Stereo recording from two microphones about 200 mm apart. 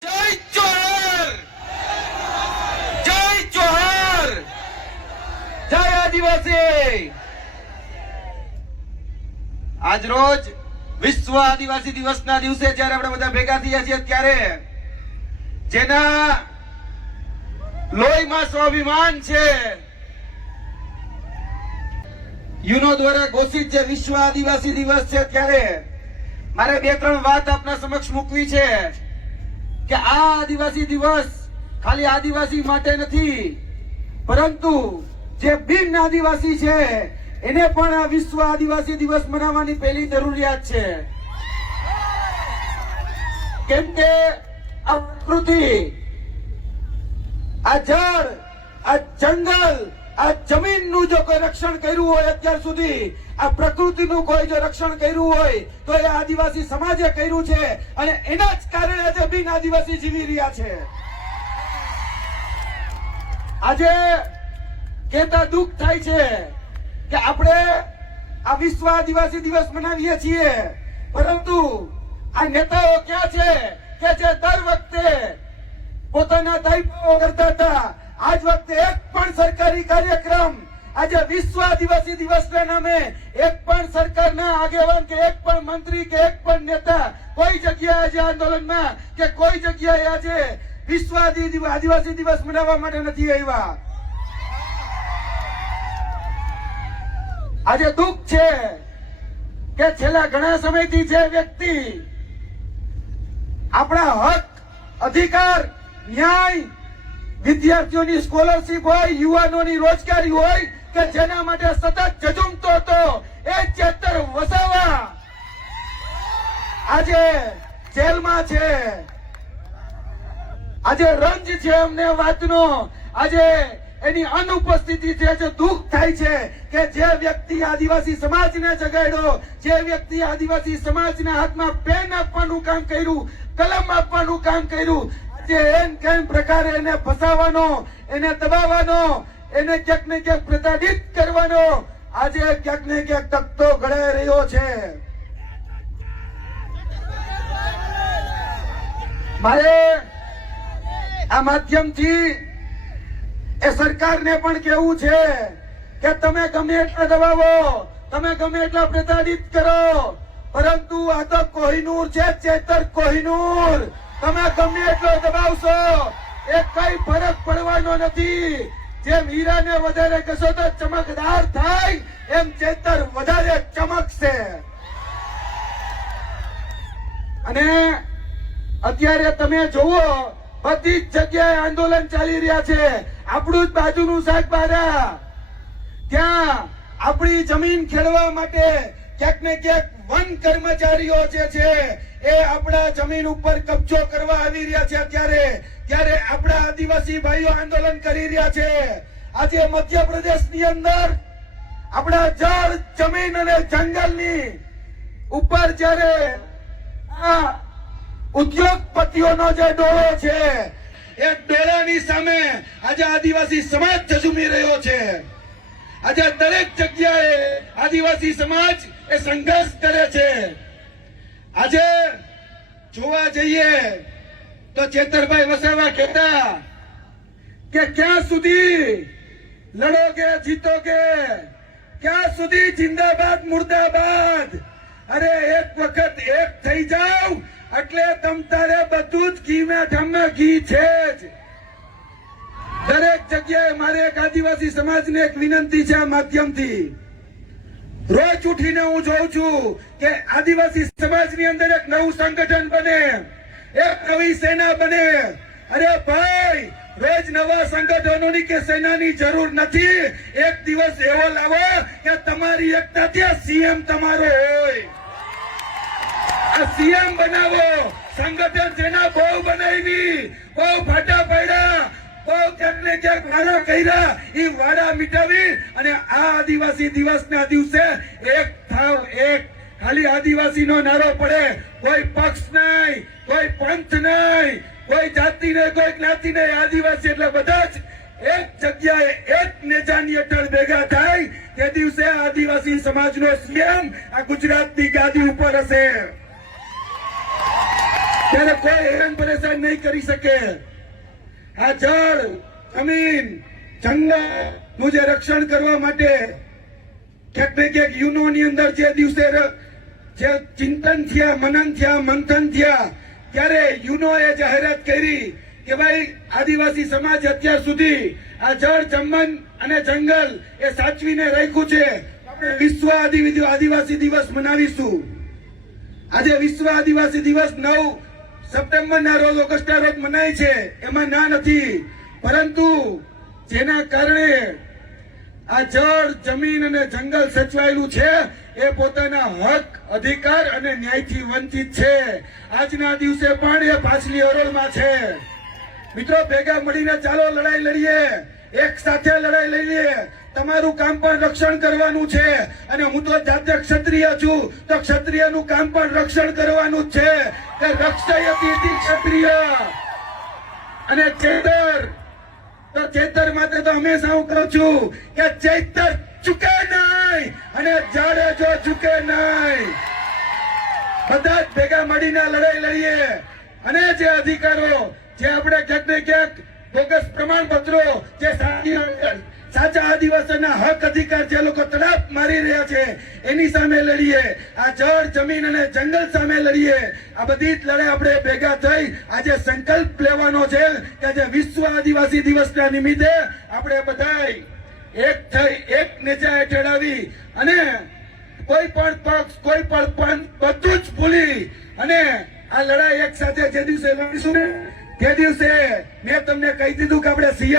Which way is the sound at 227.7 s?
55° right (ahead or behind).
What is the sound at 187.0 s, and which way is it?
A man's voice, 15° right (ahead or behind).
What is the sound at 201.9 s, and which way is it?
A man's voice, 15° right (ahead or behind).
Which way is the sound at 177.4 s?
10° left (ahead or behind).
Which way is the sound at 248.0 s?
55° right (ahead or behind).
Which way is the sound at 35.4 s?
10° left (ahead or behind).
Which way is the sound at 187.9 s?
30° right (ahead or behind).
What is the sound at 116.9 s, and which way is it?
A man's voice, 10° left (ahead or behind).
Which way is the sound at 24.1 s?
30° right (ahead or behind).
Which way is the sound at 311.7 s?
60° right (ahead or behind).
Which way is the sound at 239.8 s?
60° right (ahead or behind).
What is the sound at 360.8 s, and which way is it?
A man's voice, 60° right (ahead or behind).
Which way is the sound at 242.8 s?
60° right (ahead or behind).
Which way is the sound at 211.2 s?
55° right (ahead or behind).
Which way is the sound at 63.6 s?
25° left (ahead or behind).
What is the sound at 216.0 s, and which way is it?
A man's voice, 60° right (ahead or behind).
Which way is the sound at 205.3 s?
5° left (ahead or behind).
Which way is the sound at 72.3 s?
25° left (ahead or behind).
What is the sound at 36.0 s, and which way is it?
Speech, 25° left (ahead or behind).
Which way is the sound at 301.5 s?
60° right (ahead or behind).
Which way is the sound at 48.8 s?
25° left (ahead or behind).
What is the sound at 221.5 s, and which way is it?
A man's voice, 55° right (ahead or behind).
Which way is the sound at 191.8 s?
45° right (ahead or behind).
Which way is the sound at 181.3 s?
Centre (ahead or behind).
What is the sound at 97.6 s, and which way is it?
A man's voice, 10° left (ahead or behind).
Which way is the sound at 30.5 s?
10° left (ahead or behind).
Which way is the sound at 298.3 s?
60° right (ahead or behind).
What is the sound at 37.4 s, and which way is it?
Speech, 15° left (ahead or behind).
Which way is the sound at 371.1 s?
60° right (ahead or behind).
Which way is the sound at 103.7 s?
10° left (ahead or behind).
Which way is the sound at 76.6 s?
25° left (ahead or behind).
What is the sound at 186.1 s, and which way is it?
Speech, 5° right (ahead or behind).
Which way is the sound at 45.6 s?
30° left (ahead or behind).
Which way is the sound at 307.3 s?
60° right (ahead or behind).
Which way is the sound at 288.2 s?
55° right (ahead or behind).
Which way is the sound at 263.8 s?
60° right (ahead or behind).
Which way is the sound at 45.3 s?
20° left (ahead or behind).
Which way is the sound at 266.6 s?
60° right (ahead or behind).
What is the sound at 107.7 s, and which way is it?
A man's voice, 5° left (ahead or behind).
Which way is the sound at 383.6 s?
60° right (ahead or behind).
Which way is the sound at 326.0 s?
60° right (ahead or behind).